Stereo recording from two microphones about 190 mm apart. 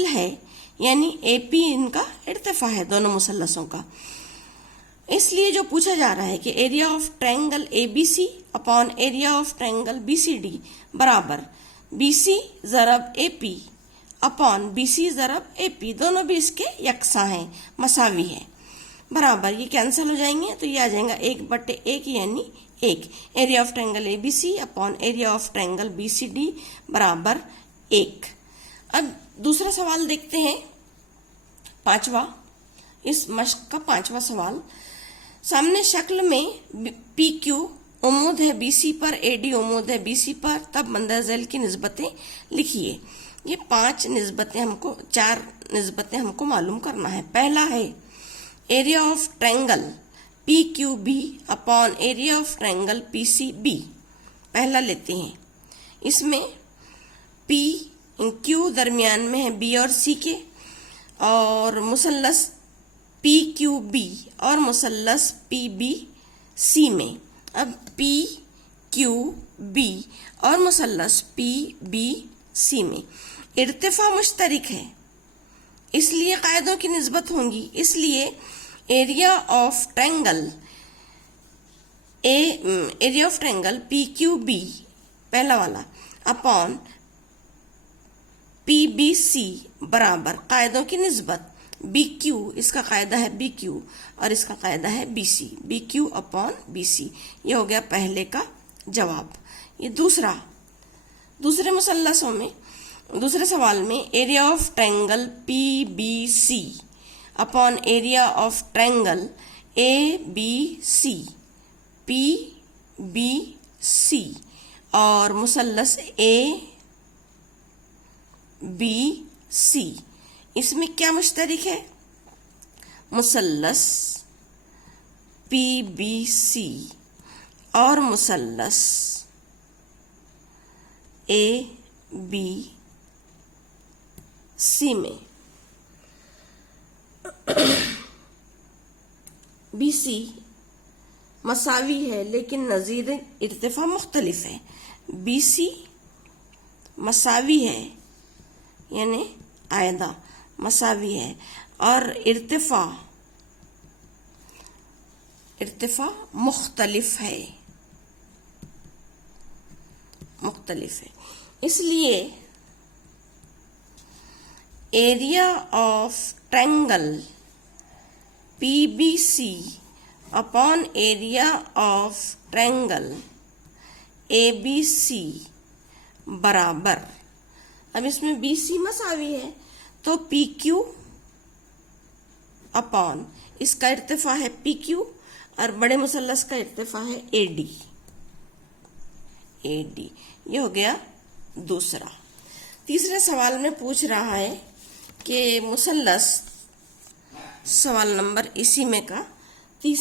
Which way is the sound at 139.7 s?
20° right (ahead or behind).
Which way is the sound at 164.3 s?
45° right (ahead or behind).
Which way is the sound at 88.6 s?
40° right (ahead or behind).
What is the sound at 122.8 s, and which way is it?
Speech, 45° right (ahead or behind).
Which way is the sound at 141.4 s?
20° right (ahead or behind).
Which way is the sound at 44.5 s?
45° right (ahead or behind).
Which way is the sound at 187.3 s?
35° right (ahead or behind).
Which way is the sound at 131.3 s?
40° right (ahead or behind).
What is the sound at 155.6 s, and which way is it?
Speech, 40° right (ahead or behind).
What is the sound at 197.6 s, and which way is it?
A woman's voice, 60° right (ahead or behind).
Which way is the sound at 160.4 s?
45° right (ahead or behind).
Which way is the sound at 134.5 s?
40° right (ahead or behind).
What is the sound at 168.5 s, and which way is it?
A woman's voice, 45° right (ahead or behind).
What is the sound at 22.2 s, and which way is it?
A woman's voice, 35° right (ahead or behind).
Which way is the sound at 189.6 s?
40° right (ahead or behind).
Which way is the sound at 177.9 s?
40° right (ahead or behind).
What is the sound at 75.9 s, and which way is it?
A woman's voice, 45° right (ahead or behind).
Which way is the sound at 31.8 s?
40° right (ahead or behind).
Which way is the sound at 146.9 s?
40° right (ahead or behind).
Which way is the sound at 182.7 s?
40° right (ahead or behind).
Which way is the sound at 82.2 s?
45° right (ahead or behind).